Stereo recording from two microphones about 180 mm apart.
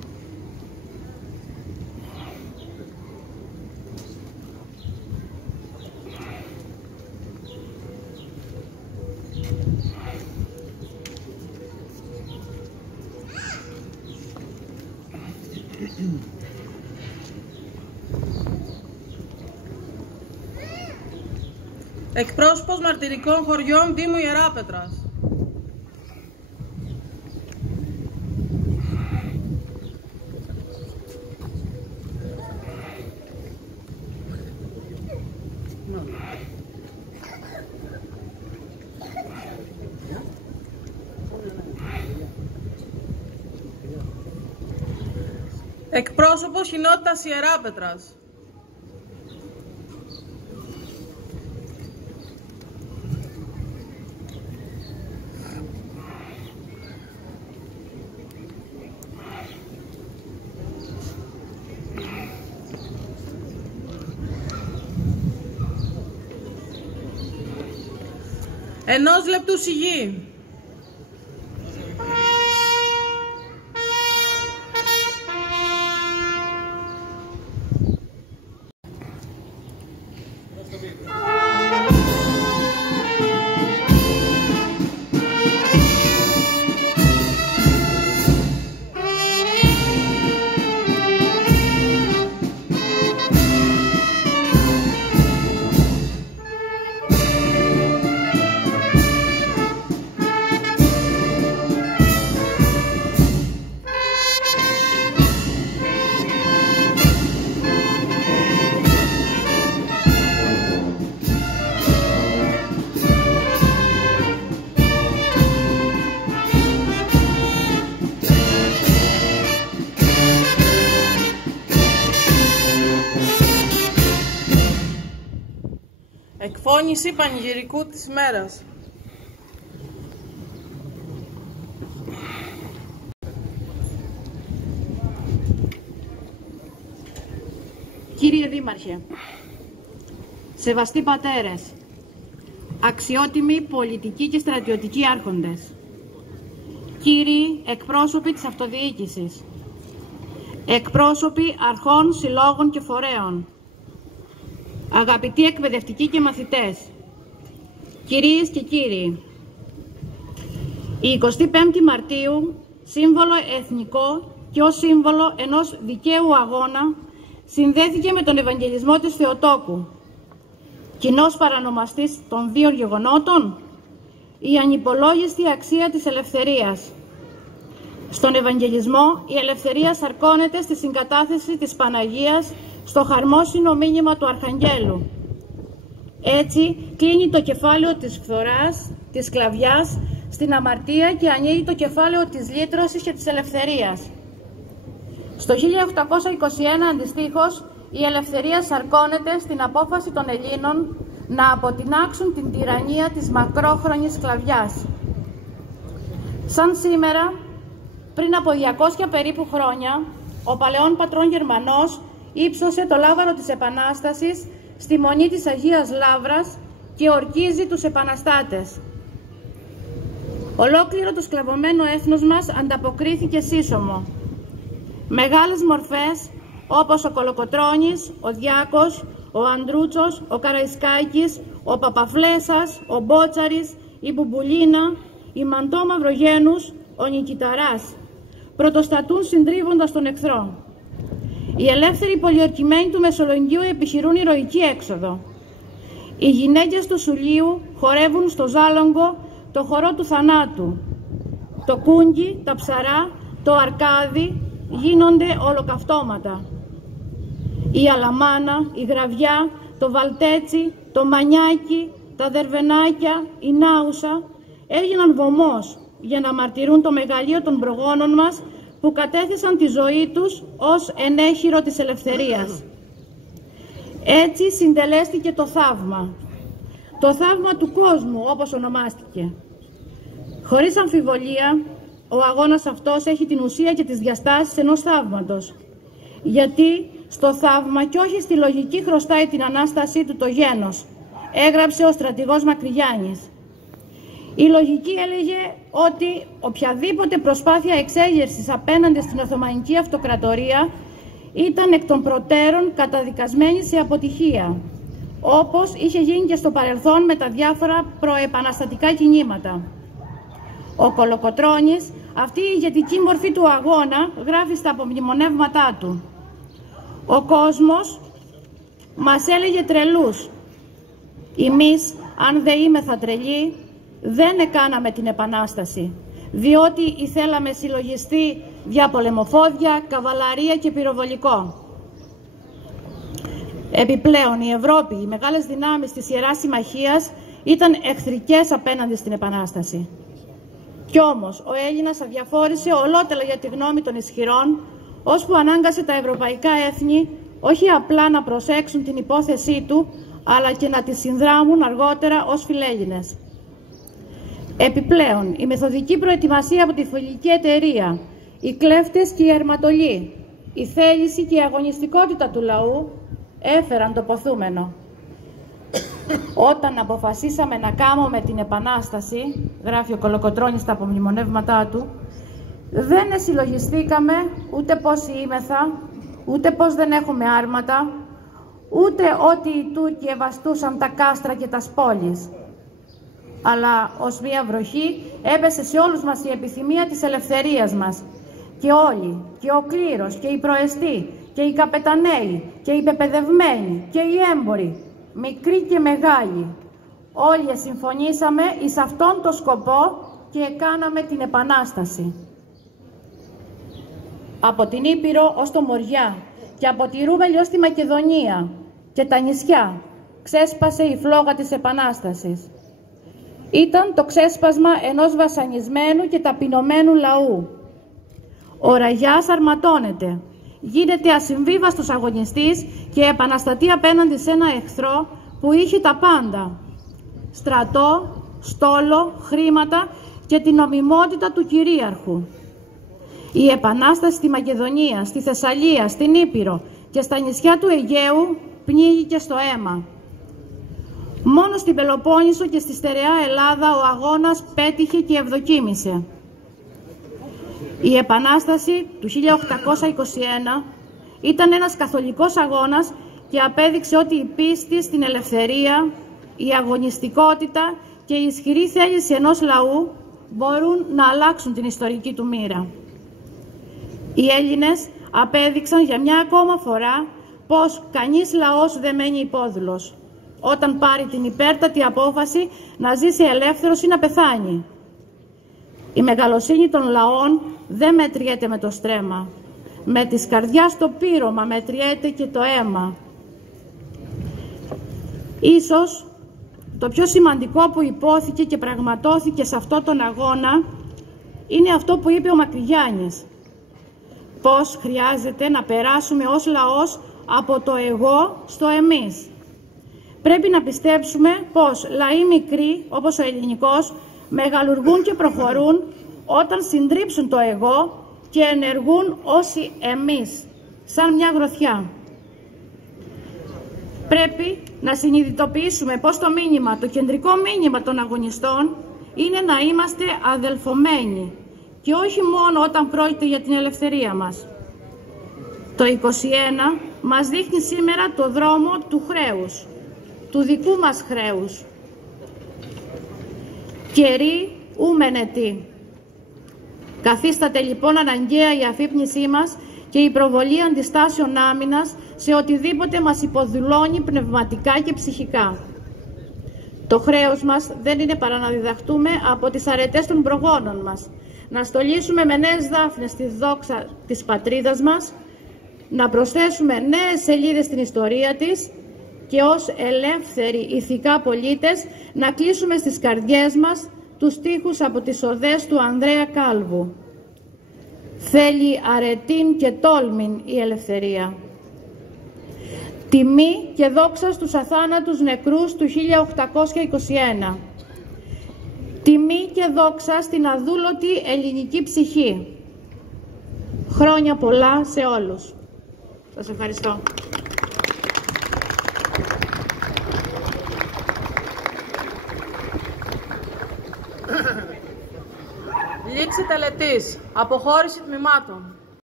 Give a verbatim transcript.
Εκπρόσωπος μαρτυρικών χωριών Δήμου Ιεράπετρας. Εκπρόσωπος κοινότητας Ιεράπετρας. Ενός λεπτού σιγή. Εκφώνηση πανηγυρικού της ημέρας. Κύριε Δήμαρχε, σεβαστοί πατέρες, αξιότιμοι πολιτικοί και στρατιωτικοί άρχοντες, κύριοι εκπρόσωποι της αυτοδιοίκησης, εκπρόσωποι αρχών, συλλόγων και φορέων, αγαπητοί εκπαιδευτικοί και μαθητές, κυρίες και κύριοι, η εικοστή πέμπτη Μαρτίου, σύμβολο εθνικό και ως σύμβολο ενός δικαίου αγώνα, συνδέθηκε με τον Ευαγγελισμό της Θεοτόκου, Κοινός παρανομαστής των δύο γεγονότων, η ανυπολόγιστη αξία της ελευθερίας. Στον Ευαγγελισμό η ελευθερία σαρκώνεται στη συγκατάθεση της Παναγίας στο χαρμόσυνο μήνυμα του Αρχαγγέλου. Έτσι κλείνει το κεφάλαιο της φθοράς, της σκλαβιάς, στην αμαρτία και ανοίγει το κεφάλαιο της λύτρωσης και της ελευθερίας. Στο χίλια οκτακόσια είκοσι ένα αντιστοίχως η ελευθερία σαρκώνεται στην απόφαση των Ελλήνων να αποτινάξουν την τυραννία της μακρόχρονης σκλαβιάς. Σαν σήμερα, πριν από διακόσια περίπου χρόνια, ο παλαιόν πατρόν Γερμανός ύψωσε το λάβαρο της Επανάστασης στη Μονή της Αγίας Λαύρας και ορκίζει τους επαναστάτες. Ολόκληρο το σκλαβωμένο έθνος μας ανταποκρίθηκε σύσσωμο. Μεγάλες μορφές όπως ο Κολοκοτρώνης, ο Διάκος, ο Ανδρούτσος, ο Καραϊσκάκης, ο Παπαφλέσας, ο Μπότσαρης, η Μπουμπουλίνα, η Μαντώ Μαυρογένους, ο Νικηταράς πρωτοστατούν συντρίβοντας τον εχθρό. Οι ελεύθεροι πολιορκημένοι του Μεσολογγίου επιχειρούν ηρωική έξοδο. Οι γυναίκες του Σουλίου χορεύουν στο Ζάλογκο το χορό του θανάτου. Το κούγκι, τα ψαρά, το αρκάδι γίνονται ολοκαυτώματα. Η αλαμάνα, η γραβιά, το βαλτέτσι, το μανιάκι, τα δερβενάκια, η νάουσα έγιναν βωμός για να μαρτυρούν το μεγαλείο των προγόνων μας που κατέθεσαν τη ζωή τους ως ενέχειρο της ελευθερίας. Έτσι συντελέστηκε το θαύμα. Το θαύμα του κόσμου, όπως ονομάστηκε. Χωρίς αμφιβολία, ο αγώνας αυτός έχει την ουσία και τις διαστάσεις ενός θαύματος. Γιατί στο θαύμα και όχι στη λογική χρωστάει την Ανάστασή του το γένος, έγραψε ο στρατηγός Μακρυγιάννης. Η λογική έλεγε ότι οποιαδήποτε προσπάθεια εξέγερσης απέναντι στην Οθωμανική Αυτοκρατορία ήταν εκ των προτέρων καταδικασμένη σε αποτυχία, όπως είχε γίνει και στο παρελθόν με τα διάφορα προεπαναστατικά κινήματα. Ο Κολοκοτρώνης, αυτή η ηγετική μορφή του αγώνα, γράφει στα απομνημονεύματά του: «Ο κόσμος Μας έλεγε τρελούς. Εμείς, αν δεν είμεθα τρελοί, δεν έκαναμε την Επανάσταση, διότι ήθελαμε συλλογιστεί δια πολεμοφόδια, καβαλαρία και πυροβολικό. Επιπλέον, η Ευρώπη, οι μεγάλες δυνάμεις της Ιεράς Συμμαχίας ήταν εχθρικές απέναντι στην Επανάσταση. Κι όμως, ο Έλληνας αδιαφόρησε ολότελα για τη γνώμη των ισχυρών, ώσπου ανάγκασε τα ευρωπαϊκά έθνη όχι απλά να προσέξουν την υπόθεσή του, αλλά και να τη συνδράμουν αργότερα ως φιλέλληνες. Επιπλέον, η μεθοδική προετοιμασία από τη φιλική εταιρεία, οι κλέφτες και η αιρματολοί, η θέληση και η αγωνιστικότητα του λαού έφεραν το ποθούμενο. Όταν αποφασίσαμε να κάνουμε την Επανάσταση, γράφει ο Κολοκοτρώνης στα απομνημονεύματά του, δεν συλλογιστήκαμε ούτε πώς είμεθα, ούτε πώς δεν έχουμε άρματα, ούτε ότι οι Τούρκοι ευαστούσαν τα κάστρα και τα σπόλης. Αλλά ως μία βροχή έπεσε σε όλους μας η επιθυμία της ελευθερίας μας. Και όλοι, και ο κλήρος, και οι προεστοί, και οι καπεταναίοι, και οι πεπαιδευμένοι, και οι έμποροι, μικροί και μεγάλοι, όλοι συμφωνήσαμε εις αυτόν τον σκοπό και έκαναμε την Επανάσταση. Από την Ήπειρο ως το Μοριά και από τη Ρούμελη ως τη Μακεδονία και τα νησιά ξέσπασε η φλόγα της Επανάστασης. Ήταν το ξέσπασμα ενός βασανισμένου και ταπεινωμένου λαού. Ο Ραγιάς αρματώνεται, γίνεται ασυμβίβαστος αγωνιστής και επαναστατεί απέναντι σε ένα εχθρό που είχε τα πάντα. Στρατό, στόλο, χρήματα και την νομιμότητα του κυρίαρχου. Η Επανάσταση στη Μακεδονία, στη Θεσσαλία, στην Ήπειρο και στα νησιά του Αιγαίου πνίγηκε στο αίμα. Μόνο στην Πελοπόννησο και στη στερεά Ελλάδα ο αγώνας πέτυχε και ευδοκίμησε. Η Επανάσταση του χίλια οκτακόσια είκοσι ένα ήταν ένας καθολικός αγώνας και απέδειξε ότι η πίστη στην ελευθερία, η αγωνιστικότητα και η ισχυρή θέληση ενός λαού μπορούν να αλλάξουν την ιστορική του μοίρα. Οι Έλληνες απέδειξαν για μια ακόμα φορά πως κανείς λαός δεν μένει υπόδουλος όταν πάρει την υπέρτατη απόφαση να ζήσει ελεύθερος ή να πεθάνει. Η μεγαλοσύνη των λαών δεν μετριέται με το στρέμμα. Με της καρδιάς το πύρωμα μετριέται και το αίμα. Ίσως το πιο σημαντικό που υπόθηκε και πραγματώθηκε σε αυτό τον αγώνα είναι αυτό που είπε ο Μακρυγιάννης. Πώς χρειάζεται να περάσουμε ως λαός από το εγώ στο εμείς. Πρέπει να πιστέψουμε πως λαοί μικροί, όπως ο ελληνικός, μεγαλουργούν και προχωρούν όταν συντρίψουν το εγώ και ενεργούν όσοι εμείς, σαν μια γροθιά. Πρέπει να συνειδητοποιήσουμε πως το μήνυμα, το κεντρικό μήνυμα των αγωνιστών είναι να είμαστε αδελφωμένοι και όχι μόνο όταν πρόκειται για την ελευθερία μας. Το είκοσι ένα μας δείχνει σήμερα το δρόμο του χρέους, του δικού μας χρέους. Καιροί ου μενετή. Καθίσταται λοιπόν αναγκαία η αφύπνισή μας και η προβολή αντιστάσεων άμυνας σε οτιδήποτε μας υποδουλώνει πνευματικά και ψυχικά. Το χρέος μας δεν είναι παρά να διδαχτούμε από τις αρετές των προγόνων μας, να στολίσουμε με νέες δάφνες τη δόξα της πατρίδας μας, να προσθέσουμε νέες σελίδες στην ιστορία της και ως ελεύθεροι ηθικά πολίτες να κλείσουμε στις καρδιές μας τους στίχους από τις οδές του Ανδρέα Κάλβου. Θέλει αρετήν και τόλμην η ελευθερία. Τιμή και δόξα στους αθάνατους νεκρούς του χίλια οκτακόσια είκοσι ένα. Τιμή και δόξα στην αδούλωτη ελληνική ψυχή. Χρόνια πολλά σε όλους. Σας ευχαριστώ. Λήξη τελετής. Αποχώρηση τμήματων.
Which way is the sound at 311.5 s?
45° right (ahead or behind).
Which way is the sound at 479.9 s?
35° right (ahead or behind).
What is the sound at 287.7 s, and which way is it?
A woman's voice, 45° right (ahead or behind).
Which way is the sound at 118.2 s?
50° left (ahead or behind).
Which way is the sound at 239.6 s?
40° right (ahead or behind).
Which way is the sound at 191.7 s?
55° right (ahead or behind).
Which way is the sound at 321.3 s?
40° right (ahead or behind).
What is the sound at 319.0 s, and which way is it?
A woman's voice, 40° right (ahead or behind).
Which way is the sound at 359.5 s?
55° right (ahead or behind).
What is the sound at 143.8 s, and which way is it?
Speech, 40° right (ahead or behind).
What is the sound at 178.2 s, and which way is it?
A woman's voice, 35° right (ahead or behind).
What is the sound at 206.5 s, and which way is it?
A woman's voice, 25° right (ahead or behind).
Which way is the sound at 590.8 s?
25° right (ahead or behind).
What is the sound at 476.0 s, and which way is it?
A man's voice, 40° right (ahead or behind).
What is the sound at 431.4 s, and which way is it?
A woman's voice, 35° right (ahead or behind).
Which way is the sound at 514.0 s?
40° right (ahead or behind).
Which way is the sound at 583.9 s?
40° right (ahead or behind).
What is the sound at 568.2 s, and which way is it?
A woman's voice, 45° right (ahead or behind).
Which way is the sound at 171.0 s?
35° right (ahead or behind).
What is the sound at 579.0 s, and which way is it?
A woman's voice, 40° right (ahead or behind).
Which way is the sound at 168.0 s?
30° right (ahead or behind).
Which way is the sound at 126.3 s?
50° right (ahead or behind).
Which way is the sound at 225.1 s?
40° right (ahead or behind).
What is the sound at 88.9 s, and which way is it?
Brass instrument, 50° left (ahead or behind).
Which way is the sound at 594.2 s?
10° right (ahead or behind).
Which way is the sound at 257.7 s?
40° right (ahead or behind).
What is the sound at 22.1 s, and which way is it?
A man's voice, 55° right (ahead or behind).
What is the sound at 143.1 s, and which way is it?
Speech, 40° right (ahead or behind).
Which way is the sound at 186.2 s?
35° right (ahead or behind).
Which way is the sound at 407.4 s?
60° right (ahead or behind).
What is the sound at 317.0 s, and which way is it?
A woman's voice, 40° right (ahead or behind).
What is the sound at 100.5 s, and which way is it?
Music, 50° left (ahead or behind).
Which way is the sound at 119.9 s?
45° left (ahead or behind).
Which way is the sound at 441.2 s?
40° right (ahead or behind).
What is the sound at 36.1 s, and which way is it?
Sniff, centre (ahead or behind).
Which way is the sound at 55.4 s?
60° right (ahead or behind).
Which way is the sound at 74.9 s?
30° right (ahead or behind).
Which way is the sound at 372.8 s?
25° right (ahead or behind).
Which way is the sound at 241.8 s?
40° right (ahead or behind).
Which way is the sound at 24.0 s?
60° right (ahead or behind).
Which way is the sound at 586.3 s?
40° right (ahead or behind).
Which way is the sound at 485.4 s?
40° right (ahead or behind).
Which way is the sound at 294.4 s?
45° right (ahead or behind).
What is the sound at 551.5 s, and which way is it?
A woman's voice, 40° right (ahead or behind).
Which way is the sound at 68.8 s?
60° right (ahead or behind).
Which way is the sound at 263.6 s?
35° right (ahead or behind).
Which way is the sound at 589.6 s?
40° right (ahead or behind).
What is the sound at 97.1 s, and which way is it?
Music, 55° left (ahead or behind).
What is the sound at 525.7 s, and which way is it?
A woman's voice, 35° right (ahead or behind).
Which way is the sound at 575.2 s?
40° right (ahead or behind).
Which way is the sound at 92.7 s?
50° left (ahead or behind).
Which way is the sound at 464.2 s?
40° right (ahead or behind).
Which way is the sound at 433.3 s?
35° right (ahead or behind).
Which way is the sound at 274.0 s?
40° right (ahead or behind).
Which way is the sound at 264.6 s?
40° right (ahead or behind).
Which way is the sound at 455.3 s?
40° right (ahead or behind).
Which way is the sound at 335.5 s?
35° right (ahead or behind).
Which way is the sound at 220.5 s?
60° right (ahead or behind).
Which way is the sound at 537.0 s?
45° right (ahead or behind).